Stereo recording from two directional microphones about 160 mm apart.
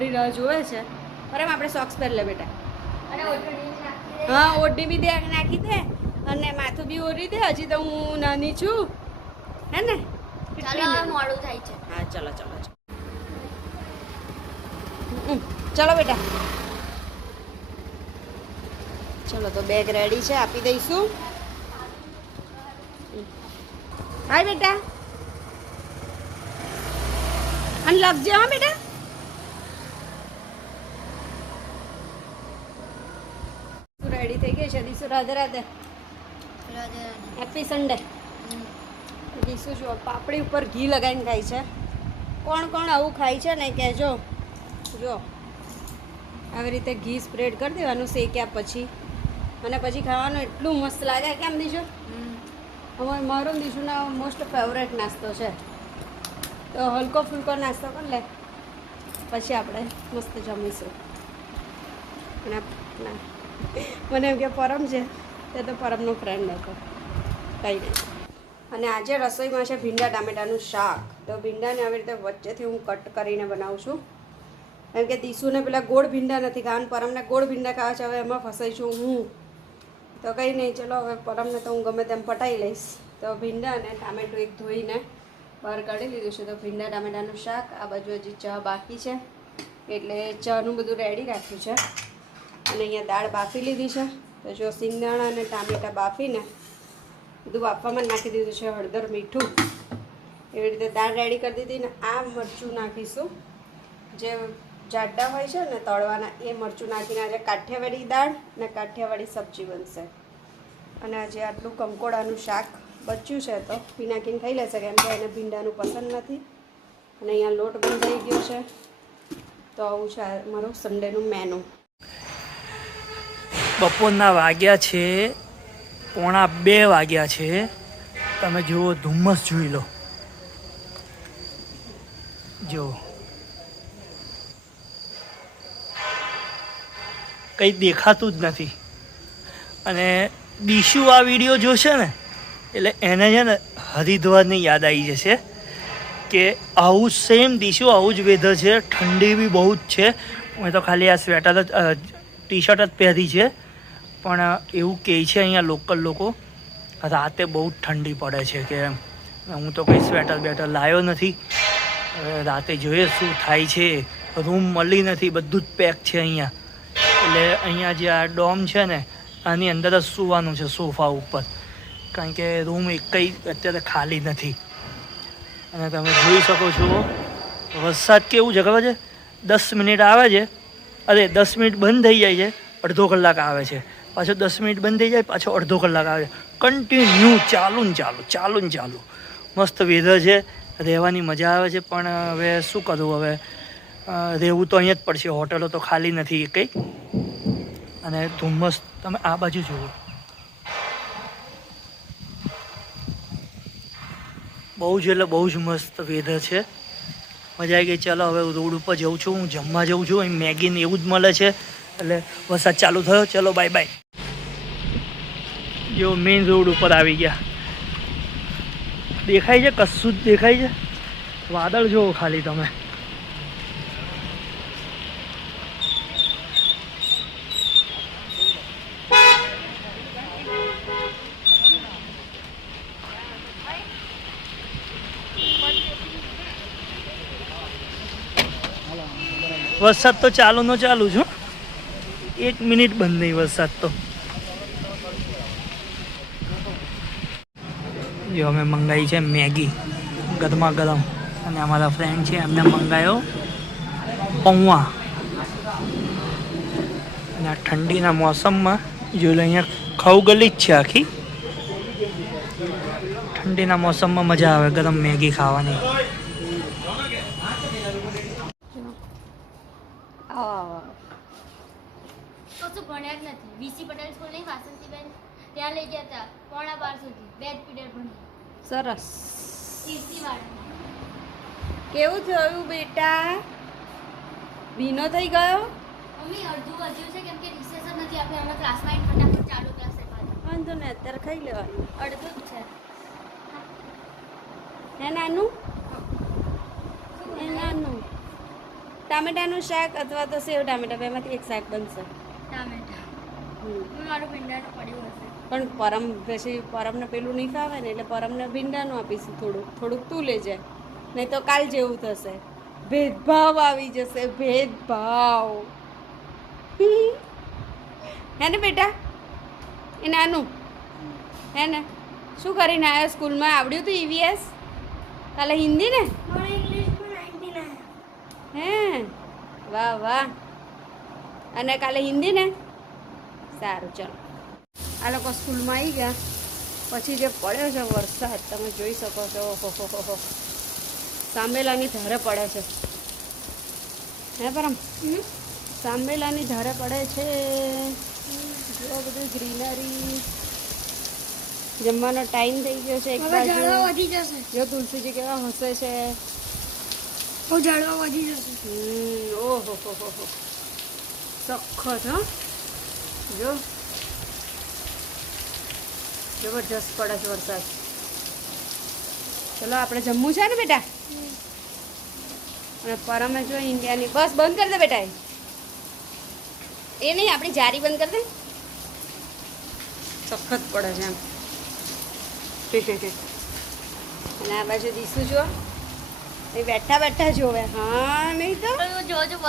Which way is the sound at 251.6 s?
Centre (ahead or behind).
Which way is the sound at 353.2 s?
55° right (ahead or behind).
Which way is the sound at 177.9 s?
5° left (ahead or behind).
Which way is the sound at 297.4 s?
Centre (ahead or behind).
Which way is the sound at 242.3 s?
5° right (ahead or behind).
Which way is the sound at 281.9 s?
Centre (ahead or behind).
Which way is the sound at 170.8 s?
5° left (ahead or behind).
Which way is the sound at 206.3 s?
15° left (ahead or behind).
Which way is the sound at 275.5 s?
5° right (ahead or behind).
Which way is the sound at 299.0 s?
Centre (ahead or behind).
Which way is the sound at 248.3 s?
5° right (ahead or behind).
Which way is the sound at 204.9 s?
20° left (ahead or behind).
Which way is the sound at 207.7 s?
5° left (ahead or behind).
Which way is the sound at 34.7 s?
15° left (ahead or behind).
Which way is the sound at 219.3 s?
5° right (ahead or behind).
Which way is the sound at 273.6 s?
5° right (ahead or behind).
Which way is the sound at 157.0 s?
15° left (ahead or behind).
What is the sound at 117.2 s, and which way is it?
Speech, centre (ahead or behind).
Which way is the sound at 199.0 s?
5° right (ahead or behind).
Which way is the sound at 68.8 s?
5° left (ahead or behind).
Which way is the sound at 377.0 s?
Centre (ahead or behind).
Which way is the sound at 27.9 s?
5° left (ahead or behind).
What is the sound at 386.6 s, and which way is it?
A woman's voice, centre (ahead or behind).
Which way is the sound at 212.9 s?
5° left (ahead or behind).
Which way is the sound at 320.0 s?
Centre (ahead or behind).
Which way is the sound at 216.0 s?
10° right (ahead or behind).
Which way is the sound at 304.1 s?
15° right (ahead or behind).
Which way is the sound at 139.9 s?
Centre (ahead or behind).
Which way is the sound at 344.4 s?
Centre (ahead or behind).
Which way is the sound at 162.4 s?
15° left (ahead or behind).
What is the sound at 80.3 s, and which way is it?
A woman's voice, centre (ahead or behind).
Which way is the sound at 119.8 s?
Centre (ahead or behind).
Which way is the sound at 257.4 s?
Centre (ahead or behind).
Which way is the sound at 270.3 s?
15° left (ahead or behind).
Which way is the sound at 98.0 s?
5° right (ahead or behind).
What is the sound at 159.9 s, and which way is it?
Speech, 15° left (ahead or behind).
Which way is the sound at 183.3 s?
10° left (ahead or behind).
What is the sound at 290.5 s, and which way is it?
A woman's voice, centre (ahead or behind).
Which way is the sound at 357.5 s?
65° right (ahead or behind).